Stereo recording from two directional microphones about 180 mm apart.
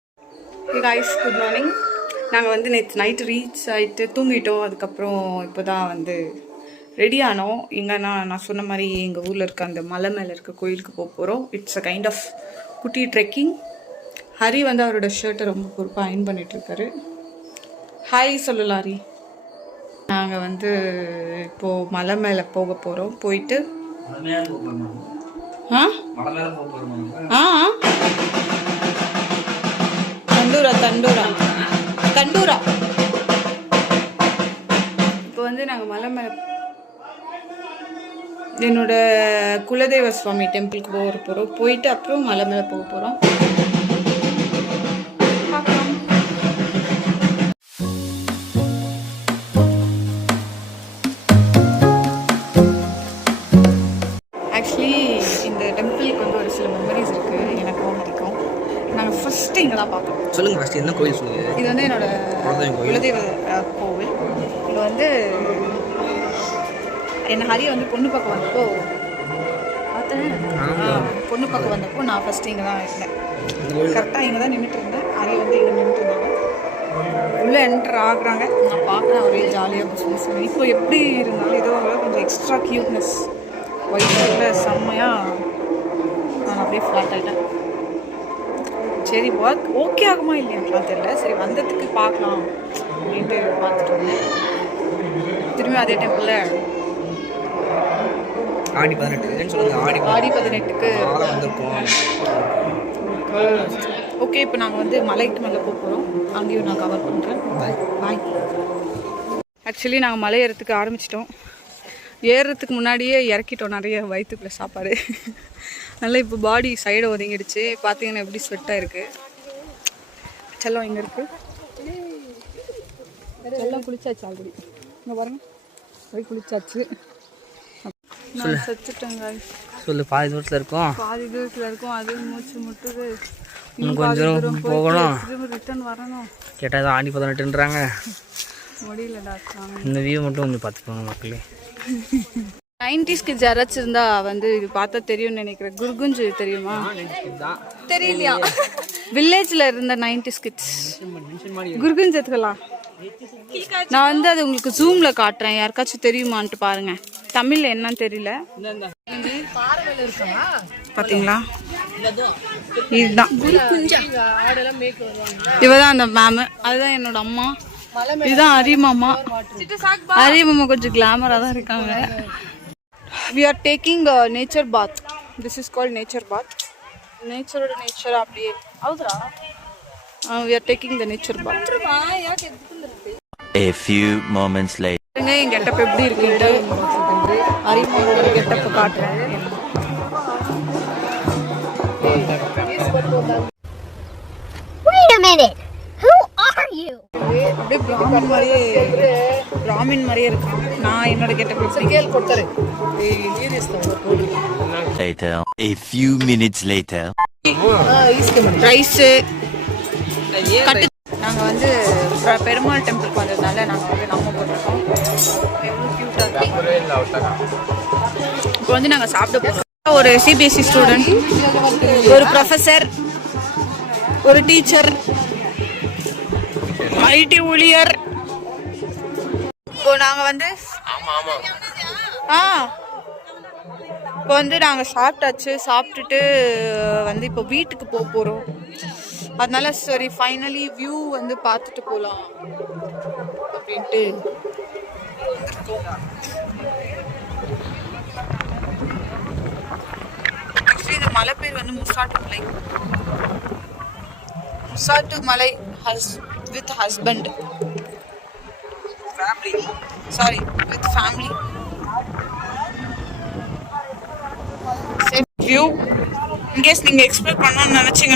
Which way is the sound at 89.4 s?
10° left (ahead or behind).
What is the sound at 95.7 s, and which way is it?
Speech, 5° left (ahead or behind).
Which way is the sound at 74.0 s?
20° left (ahead or behind).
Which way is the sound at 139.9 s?
5° right (ahead or behind).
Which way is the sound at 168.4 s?
35° left (ahead or behind).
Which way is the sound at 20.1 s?
10° right (ahead or behind).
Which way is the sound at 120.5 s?
10° right (ahead or behind).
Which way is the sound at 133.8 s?
15° left (ahead or behind).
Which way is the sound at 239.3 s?
5° left (ahead or behind).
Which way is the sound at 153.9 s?
10° left (ahead or behind).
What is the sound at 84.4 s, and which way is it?
Speech, 5° left (ahead or behind).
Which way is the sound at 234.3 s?
5° right (ahead or behind).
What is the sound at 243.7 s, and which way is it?
Speech, 20° left (ahead or behind).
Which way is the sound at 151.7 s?
10° right (ahead or behind).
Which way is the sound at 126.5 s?
25° right (ahead or behind).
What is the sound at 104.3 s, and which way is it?
A woman's voice, centre (ahead or behind).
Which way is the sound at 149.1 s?
10° left (ahead or behind).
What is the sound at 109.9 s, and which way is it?
A woman's voice, 5° right (ahead or behind).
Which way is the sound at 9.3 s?
5° right (ahead or behind).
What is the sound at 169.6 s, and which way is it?
Speech, 25° right (ahead or behind).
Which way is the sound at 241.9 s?
35° left (ahead or behind).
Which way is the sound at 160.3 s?
60° left (ahead or behind).